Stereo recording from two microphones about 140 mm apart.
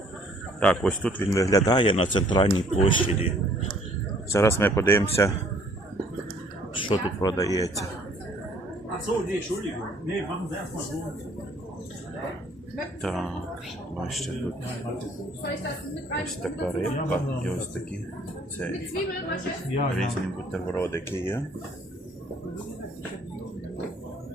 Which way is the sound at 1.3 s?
25° left (ahead or behind).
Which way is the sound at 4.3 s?
20° left (ahead or behind).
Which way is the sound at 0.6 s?
5° left (ahead or behind).